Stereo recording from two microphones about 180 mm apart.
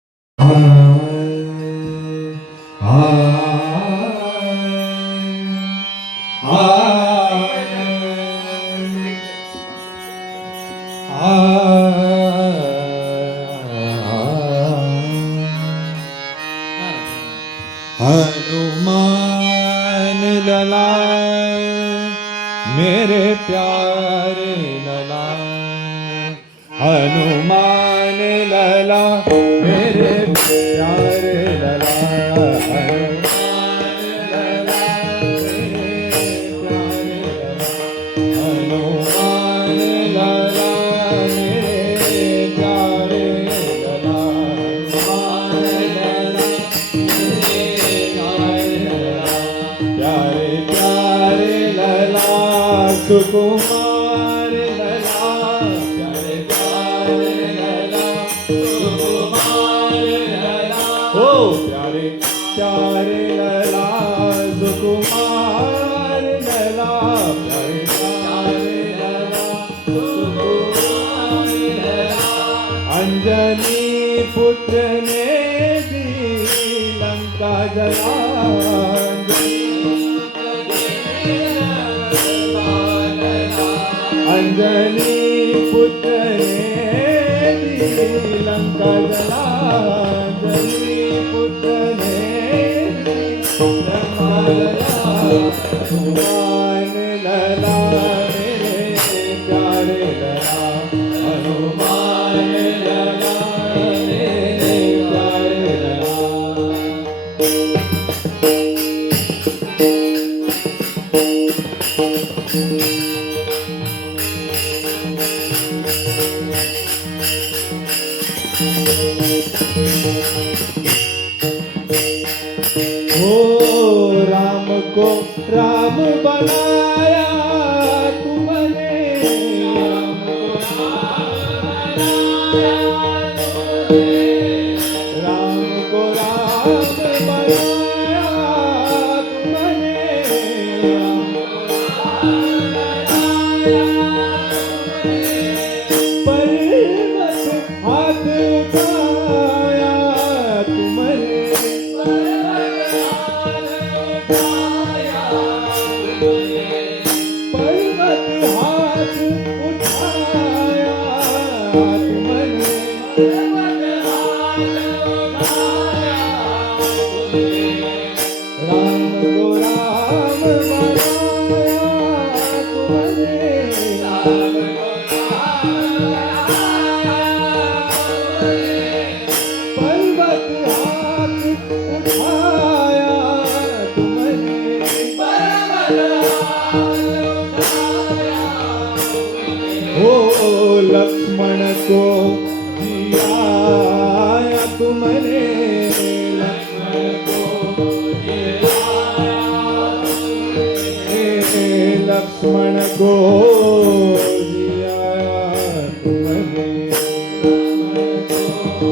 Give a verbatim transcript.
हनुमान ललाए मेरे प्यारे ललाए, हनुमान लला मेरे प्यारे ललाए, हनुमान लला मेरे प्यारे लला, हनुमान लला मेरे प्यारे लला, सुकुमार लला प्यारे प्यारे लला, सुकुमार लला ओ प्यारे प्यारे लला, सुकुमार लला प्यारे प्यारे लला, सुकुमार लला। अंजनी पुत्र ने दी लंका जला, अंजनी पुत्र ने दी लंका जला, अंजनी पुत्र ने दी लंका जला, हनुमान लला मेरे प्यारे लला, हनुमान लला मेरे प्यारे लला। ओ राम को राम बनाया तुमने, राम को राम बनाया तुमने, राम को राम बनाया तुमने, राम को राम बनाया तुमने, पर्वत हाथ उठाया तुमने, पर्वत हाथ उठाया तुमने, पर्वत हाथ उठाया तुमने, राम को राम बनाया तुमने, राम को राम बनाया तुमने, पर्वत हाथ उठाया तुमने, पर्वत ओ लक्ष्मण को जियाया तुमने, लक्ष्मण को जियाया तुमने, लक्ष्मण को जियाया तुमने।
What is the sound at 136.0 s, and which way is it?
Music, 50° right (ahead or behind).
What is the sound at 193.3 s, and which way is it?
Music, 45° right (ahead or behind).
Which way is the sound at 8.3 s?
25° left (ahead or behind).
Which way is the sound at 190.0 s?
50° right (ahead or behind).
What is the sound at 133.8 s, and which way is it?
Music, 45° right (ahead or behind).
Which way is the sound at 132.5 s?
45° right (ahead or behind).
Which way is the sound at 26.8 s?
45° right (ahead or behind).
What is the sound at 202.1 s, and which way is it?
Music, 50° right (ahead or behind).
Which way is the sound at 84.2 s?
50° right (ahead or behind).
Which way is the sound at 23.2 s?
40° right (ahead or behind).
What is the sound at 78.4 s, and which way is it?
Music, 45° right (ahead or behind).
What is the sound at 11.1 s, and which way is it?
Music, 35° right (ahead or behind).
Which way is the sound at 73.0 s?
45° right (ahead or behind).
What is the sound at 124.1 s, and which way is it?
Music, 45° right (ahead or behind).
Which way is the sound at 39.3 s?
40° right (ahead or behind).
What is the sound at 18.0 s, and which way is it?
Music, 20° right (ahead or behind).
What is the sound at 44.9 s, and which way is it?
Music, 40° right (ahead or behind).